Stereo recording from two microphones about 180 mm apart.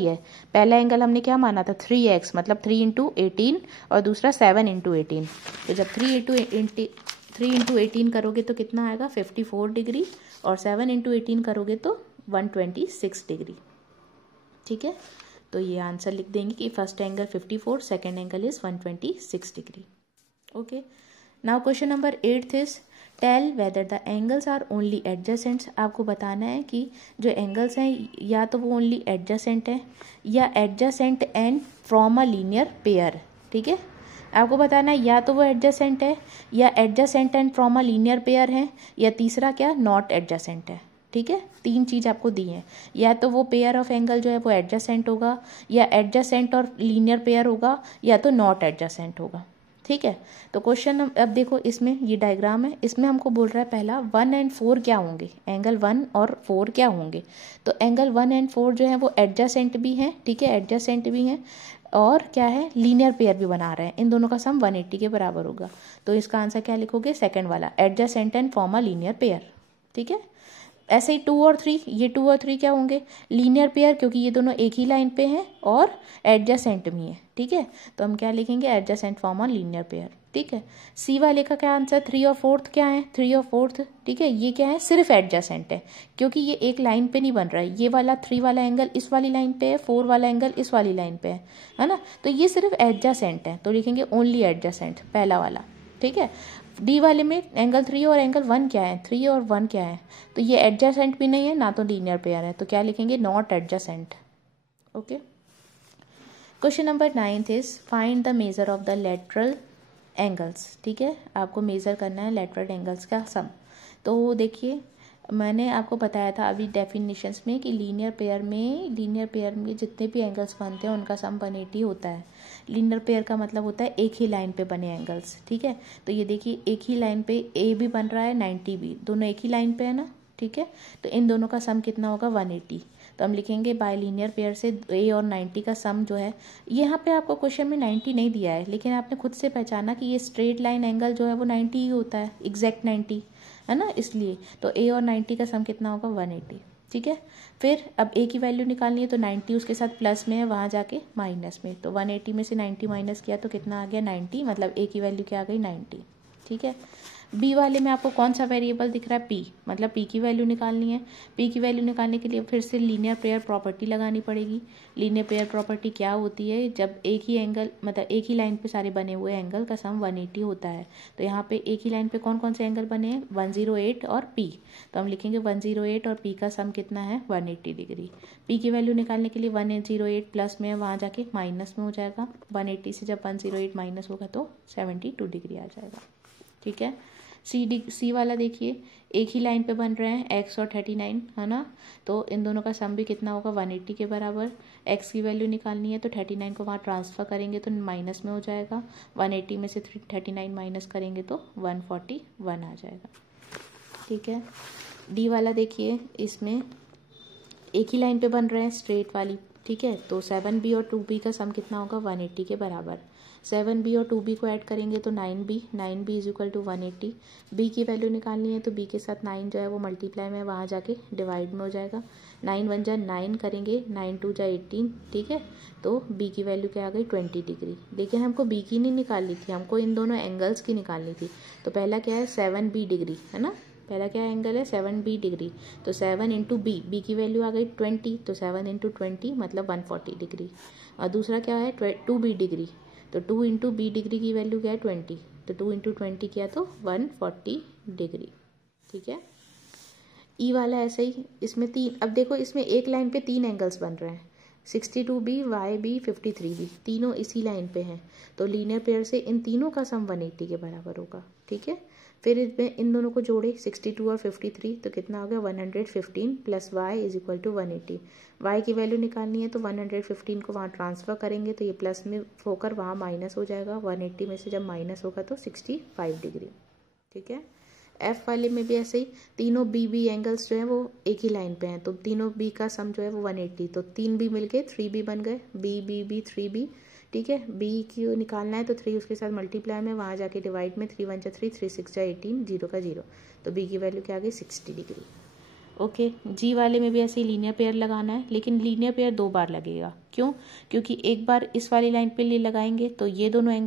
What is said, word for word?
है। पहला एंगल हमने क्या माना था, थ्री एक्स, मतलब थ्री इंटू एटीन और दूसरा सेवन इंटू एटीन। तो जब three into three into eighteen करोगे तो कितना आएगा, फिफ्टी फोर डिग्री, और सेवन इंटू एटीन करोगे तो वन ट्वेंटी सिक्स डिग्री। ठीक है, तो ये आंसर लिख देंगे कि first angle fifty four, second angle is one twenty six degree. Okay, now question number eighth is tell whether the angles are only एडजेसेंट्स। आपको बताना है कि जो एंगल्स हैं या तो वो ओनली एडजेसेंट है या adjacent and from a linear pair. ठीक है, आपको बताना है या तो वो एडजेसेंट है या adjacent and from a linear pair है, या तीसरा क्या, नॉट एडजेसेंट है। ठीक है, तीन चीज आपको दी है, या तो वो पेयर ऑफ एंगल जो है वो एडजेसेंट होगा, या एडजेसेंट और लीनियर पेयर होगा, या तो नॉट एडजेसेंट होगा। ठीक है, तो क्वेश्चन अब देखो, इसमें ये डायग्राम है, इसमें हमको बोल रहा है पहला वन एंड फोर क्या होंगे, एंगल वन और फोर क्या होंगे। तो एंगल वन एंड फोर जो है वो एडजेसेंट भी हैं। ठीक है, एडजेसेंट भी हैं और क्या है, लीनियर पेयर भी बना रहे हैं। इन दोनों का सम वन एट्टी के बराबर होगा। तो इसका आंसर क्या लिखोगे, सेकंड वाला, adjacent and form a linear pair. ठीक है, ऐसे ही टू और थ्री, ये टू और थ्री क्या होंगे, लीनियर पेयर, क्योंकि ये दोनों एक ही लाइन पे हैं और एडजेसेंट भी हैं। ठीक है, तो हम क्या लिखेंगे, adjacent form a linear pair. ठीक है, सी वाले का क्या आंसर, थ्री और फोर्थ क्या है, थ्री और फोर्थ। ठीक है, ये क्या है, सिर्फ एडजेसेंट है, क्योंकि ये एक लाइन पे नहीं बन रहा है। ये वाला थ्री वाला एंगल इस वाली लाइन पे है, फोर वाला एंगल इस वाली लाइन पे है, है ना। तो ये सिर्फ एडजेसेंट है, तो लिखेंगे ओनली एडजेसेंट, पहला वाला। ठीक है, डी वाले में एंगल थ्री और एंगल वन क्या है, थ्री और वन क्या है, तो ये एडजेसेंट भी नहीं है ना तो लीनियर पेयर है, तो क्या लिखेंगे, not adjacent. Okay, question number ninth is find the measure of the lateral angles. ठीक है, आपको मेजर करना है लेटरल एंगल्स का सम। तो देखिए, मैंने आपको बताया था अभी डेफिनेशंस में कि लीनियर पेयर में लीनियर पेयर में जितने भी एंगल्स बनते हैं उनका सम वन एटी होता है। लीनियर पेयर का मतलब होता है एक ही लाइन पे बने एंगल्स। ठीक है, तो ये देखिए एक ही लाइन पे ए भी बन रहा है, नाइन्टी भी, दोनों एक ही लाइन पे है ना। ठीक है, तो इन दोनों का सम कितना होगा, वन एटी। तो हम लिखेंगे बाय लीनियर पेयर से ए और नाइन्टी का सम जो है, यहाँ पे आपको क्वेश्चन में नाइन्टी नहीं दिया है, लेकिन आपने खुद से पहचाना कि ये स्ट्रेट लाइन एंगल जो है वो नाइन्टी ही होता है, एग्जैक्ट नाइन्टी, है ना, इसलिए तो ए और नाइन्टी का सम कितना होगा, वन एटी। ठीक है, फिर अब ए की वैल्यू निकालनी है, तो नाइन्टी उसके साथ प्लस में है, वहाँ जाके माइनस में, तो वन एटी में से नाइन्टी माइनस किया तो कितना आ गया, नाइन्टी, मतलब ए की वैल्यू क्या आ गई, नाइन्टी। ठीक है, बी वाले में आपको कौन सा वेरिएबल दिख रहा है, पी, मतलब पी की वैल्यू निकालनी है। पी की वैल्यू निकालने के लिए फिर से लीनियर पेयर प्रॉपर्टी लगानी पड़ेगी। लीनियर पेयर प्रॉपर्टी क्या होती है, जब एक ही एंगल मतलब एक ही लाइन पे सारे बने हुए एंगल का सम वन एटी होता है। तो यहाँ पे एक ही लाइन पे कौन कौन से एंगल बने हैं, वन जीरो एट और पी। तो हम लिखेंगे वन जीरो एट और पी का सम कितना है, वन एटी डिग्री। पी की वैल्यू निकालने के लिए वन जीरो एट प्लस में वहाँ जाके माइनस में हो जाएगा। वन एटी से जब वन जीरो एट माइनस होगा तो सेवेंटी टू डिग्री आ जाएगा। ठीक है। सी डी सी वाला देखिए, एक ही लाइन पे बन रहे हैं एक्स और थर्टी नाइन, है ना। तो इन दोनों का सम भी कितना होगा, वन एटी के बराबर। एक्स की वैल्यू निकालनी है तो थर्टी नाइन को वहाँ ट्रांसफ़र करेंगे तो माइनस में हो जाएगा। वन एटी में से थर्टी नाइन माइनस करेंगे तो वन फोर्टी वन आ जाएगा। ठीक है। डी वाला देखिए, इसमें एक ही लाइन पे बन रहे हैं स्ट्रेट वाली। ठीक है। तो सेवन बी और टू बी का सम कितना होगा, वन एटी के बराबर। सेवन बी और टू बी को ऐड करेंगे तो nine B, nine B is equal to one eighty. B की वैल्यू निकालनी है तो बी के साथ नाइन जो है वो मल्टीप्लाई में वहाँ जाके डिवाइड में हो जाएगा। नाइन वन जा नाइन करेंगे, नाइन टू जा एटीन। ठीक है। तो बी की वैल्यू क्या आ गई, ट्वेंटी डिग्री। लेकिन हमको बी की नहीं निकालनी थी, हमको इन दोनों एंगल्स की निकालनी थी। तो पहला क्या है, सेवन बी डिग्री, है ना। पहला क्या एंगल है, सेवन बी डिग्री। तो सेवन इंटू बी, बी की वैल्यू आ गई ट्वेंटी, तो सेवन इंटू ट्वेंटी मतलब वन फोर्टी डिग्री। और दूसरा क्या है, टू बी डिग्री। तो टू इंटू बी डिग्री की वैल्यू क्या है, ट्वेंटी। तो टू इंटू ट्वेंटी किया तो वन फोर्टी डिग्री। ठीक है। ई वाला ऐसे ही, इसमें तीन, अब देखो इसमें एक लाइन पे तीन एंगल्स बन रहे हैं, sixty to be, Y B, fifty three B, तीनों इसी लाइन पे हैं। तो लीनियर पेयर से इन तीनों का सम वन एटी के बराबर होगा। ठीक है। फिर इसमें इन दोनों को जोड़े, सिक्सटी टू और फिफ्टी थ्री, तो कितना हो गया, one hundred fifteen plus Y is equal to one eighty. Y की वैल्यू निकालनी है तो वन हंड्रेड फिफ्टीन को वहाँ ट्रांसफ़र करेंगे तो ये प्लस में होकर वहाँ माइनस हो जाएगा। वन एटी में से जब माइनस होगा तो सिक्सटी फाइव डिग्री। ठीक है। एफ वाले में भी ऐसे ही, तीनों बी बी एंगल्स जो है वो एक ही लाइन पे हैं। तो तीनों बी का सम जो है वो वन एटी, तो तीन बी मिल गए, थ्री बी बन गए, B B B three B. ठीक है। बी की निकालना है तो थ्री उसके साथ मल्टीप्लाई में वहाँ जाके डिवाइड में, थ्री वन जा थ्री, थ्री सिक्स जा एटीन, जीरो का जीरो। तो बी की वैल्यू क्या आ गई, सिक्सटी डिग्री। ओके। जी वाले में भी ऐसे ही लीनियर पेयर लगाना है, लेकिन लीनियर पेयर दो बार लगेगा। क्यों, क्योंकि एक बार इस वाली लाइन पे लिए लगाएंगे तो ये दोनों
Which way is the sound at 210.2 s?
30° right (ahead or behind).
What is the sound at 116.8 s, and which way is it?
A woman's voice, 30° right (ahead or behind).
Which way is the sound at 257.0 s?
20° right (ahead or behind).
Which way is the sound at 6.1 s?
45° right (ahead or behind).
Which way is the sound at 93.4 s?
30° right (ahead or behind).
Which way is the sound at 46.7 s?
35° right (ahead or behind).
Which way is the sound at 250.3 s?
25° right (ahead or behind).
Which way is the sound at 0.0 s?
20° right (ahead or behind).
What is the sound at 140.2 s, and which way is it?
A woman's voice, 30° right (ahead or behind).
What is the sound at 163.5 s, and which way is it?
A woman's voice, 30° right (ahead or behind).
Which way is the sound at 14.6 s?
30° right (ahead or behind).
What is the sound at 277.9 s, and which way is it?
A woman's voice, 20° right (ahead or behind).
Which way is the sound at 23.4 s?
40° right (ahead or behind).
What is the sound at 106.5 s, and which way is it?
A woman's voice, 35° right (ahead or behind).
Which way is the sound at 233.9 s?
30° right (ahead or behind).